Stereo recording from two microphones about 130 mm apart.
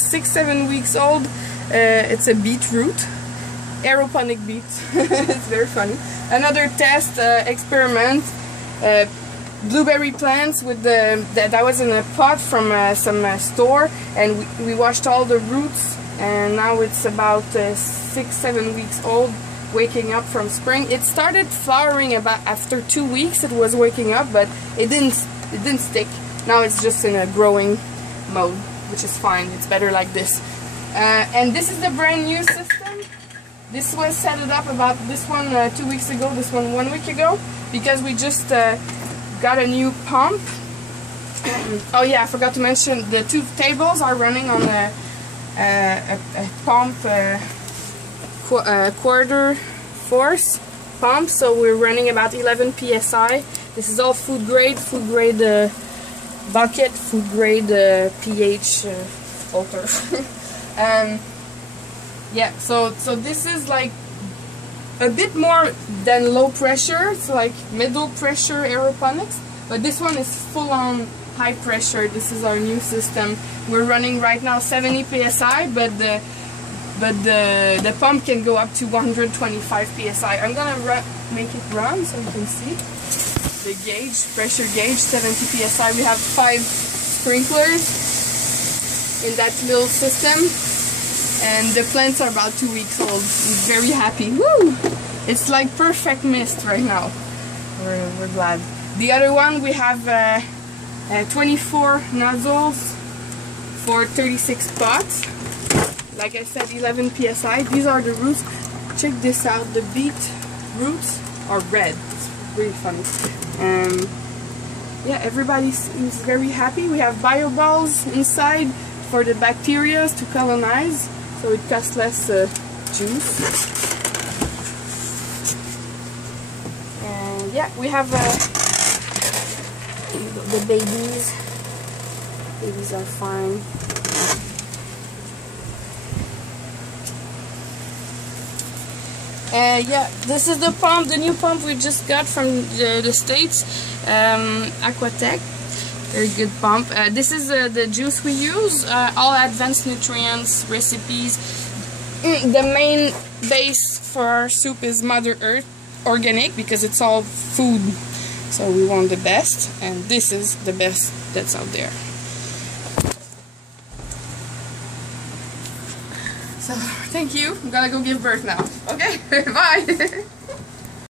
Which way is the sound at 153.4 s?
55° left (ahead or behind).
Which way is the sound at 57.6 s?
30° left (ahead or behind).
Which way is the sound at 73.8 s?
45° left (ahead or behind).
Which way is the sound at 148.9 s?
40° left (ahead or behind).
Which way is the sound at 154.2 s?
35° left (ahead or behind).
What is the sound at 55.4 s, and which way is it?
Speech, 15° left (ahead or behind).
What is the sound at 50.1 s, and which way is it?
Speech, 20° left (ahead or behind).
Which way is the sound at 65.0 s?
55° left (ahead or behind).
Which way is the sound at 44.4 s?
45° left (ahead or behind).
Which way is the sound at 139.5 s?
45° left (ahead or behind).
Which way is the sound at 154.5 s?
50° left (ahead or behind).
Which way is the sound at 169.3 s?
5° left (ahead or behind).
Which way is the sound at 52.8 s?
30° left (ahead or behind).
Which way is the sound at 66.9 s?
30° left (ahead or behind).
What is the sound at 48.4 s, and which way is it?
Speech, 40° left (ahead or behind).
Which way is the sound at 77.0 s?
65° left (ahead or behind).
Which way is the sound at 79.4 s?
40° left (ahead or behind).